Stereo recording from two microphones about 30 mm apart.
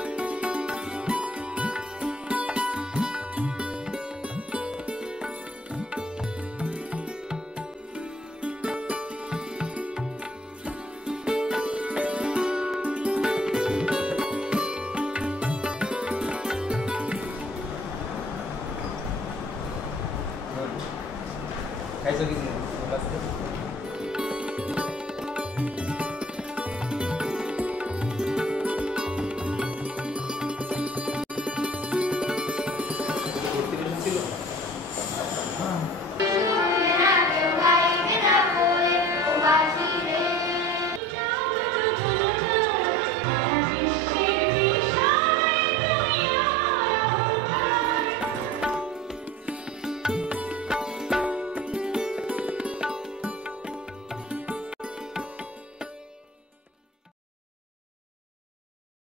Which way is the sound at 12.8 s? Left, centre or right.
Right.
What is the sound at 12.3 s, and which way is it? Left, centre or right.
Music, right.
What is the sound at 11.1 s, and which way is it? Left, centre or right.
Music, right.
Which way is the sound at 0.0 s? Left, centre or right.
Right.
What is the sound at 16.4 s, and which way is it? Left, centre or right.
Tabla, right.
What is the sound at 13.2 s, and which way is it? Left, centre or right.
Music, right.